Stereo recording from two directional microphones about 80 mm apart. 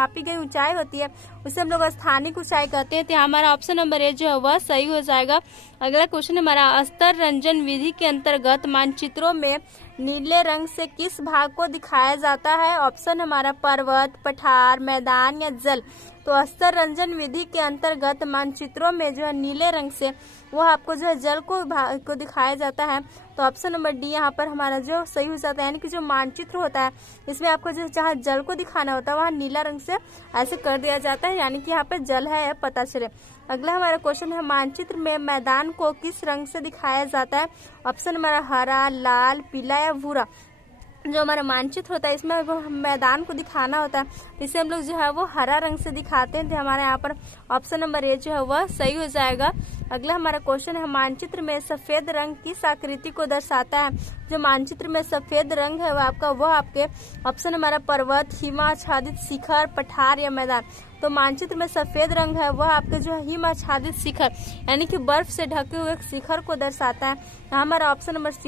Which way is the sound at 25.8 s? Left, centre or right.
Left.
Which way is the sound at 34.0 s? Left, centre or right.
Left.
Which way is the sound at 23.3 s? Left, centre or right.
Left.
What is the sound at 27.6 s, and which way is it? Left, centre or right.
A woman's voice, left.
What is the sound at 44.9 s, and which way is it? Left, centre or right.
A woman's voice, left.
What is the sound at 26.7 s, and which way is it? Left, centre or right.
A woman's voice, left.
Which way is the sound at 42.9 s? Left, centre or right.
Left.